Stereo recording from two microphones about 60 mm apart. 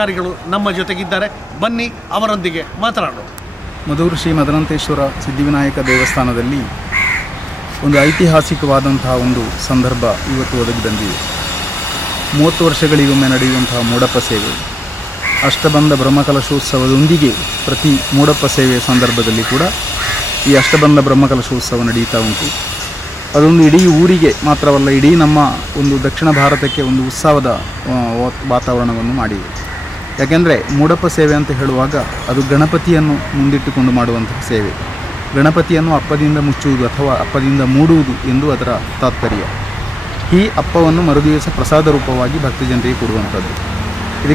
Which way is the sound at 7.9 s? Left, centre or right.
Centre.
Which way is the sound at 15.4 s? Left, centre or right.
Centre.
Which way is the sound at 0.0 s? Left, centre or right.
Centre.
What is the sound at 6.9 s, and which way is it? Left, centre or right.
Crow, left.